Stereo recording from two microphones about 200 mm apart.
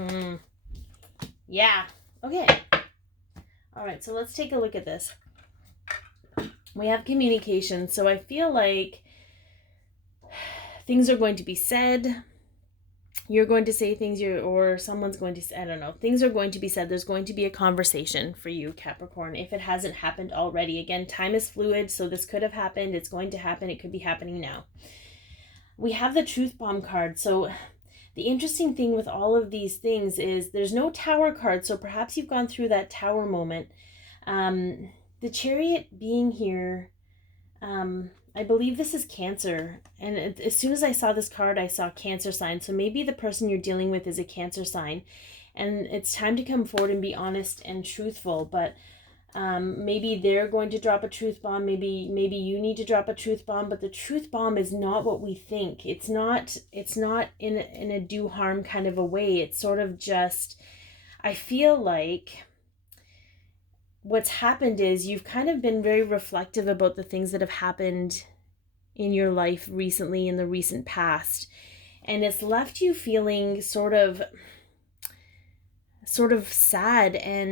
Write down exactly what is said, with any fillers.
Mm. Yeah. Okay. All right. So let's take a look at this. We have communication. So I feel like things are going to be said. You're going to say things, you're, or someone's going to say, I don't know. Things are going to be said. There's going to be a conversation for you, Capricorn, if it hasn't happened already. Again, time is fluid, so this could have happened. It's going to happen. It could be happening now. We have the Truth Bomb card. So the interesting thing with all of these things is there's no Tower card. So perhaps you've gone through that Tower moment. Um, the Chariot being here, um... I believe this is Cancer, and as soon as I saw this card, I saw Cancer sign. So maybe the person you're dealing with is a Cancer sign, and it's time to come forward and be honest and truthful. But um, maybe they're going to drop a truth bomb. Maybe maybe you need to drop a truth bomb. But the truth bomb is not what we think. It's not. It's not in a, in a do harm kind of a way. It's sort of just. I feel like what's happened is you've kind of been very reflective about the things that have happened in your life recently, in the recent past. And it's left you feeling sort of, sort of sad and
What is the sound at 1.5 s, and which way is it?
Speech, 40° left (ahead or behind).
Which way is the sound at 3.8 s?
40° left (ahead or behind).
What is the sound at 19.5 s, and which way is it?
A woman's voice, 40° left (ahead or behind).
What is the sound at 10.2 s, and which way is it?
Speech, 45° left (ahead or behind).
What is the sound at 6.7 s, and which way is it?
Speech, 45° left (ahead or behind).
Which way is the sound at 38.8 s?
40° left (ahead or behind).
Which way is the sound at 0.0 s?
45° left (ahead or behind).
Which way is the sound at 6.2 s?
30° left (ahead or behind).